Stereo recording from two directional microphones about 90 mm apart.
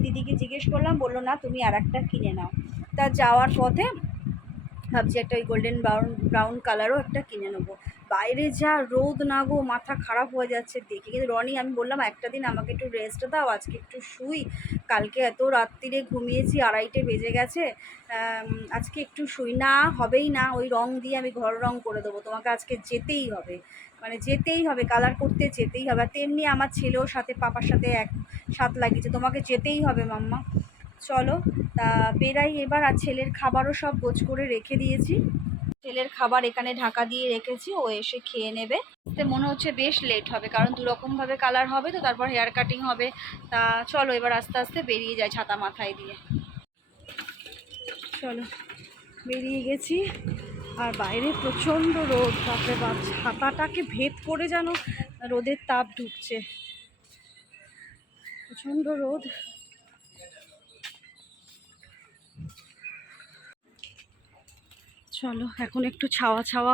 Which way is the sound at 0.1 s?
5° right (ahead or behind).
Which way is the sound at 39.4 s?
15° left (ahead or behind).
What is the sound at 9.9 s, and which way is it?
A woman's voice, 10° left (ahead or behind).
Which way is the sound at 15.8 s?
25° left (ahead or behind).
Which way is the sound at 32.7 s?
15° left (ahead or behind).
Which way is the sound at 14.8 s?
15° left (ahead or behind).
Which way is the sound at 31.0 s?
25° left (ahead or behind).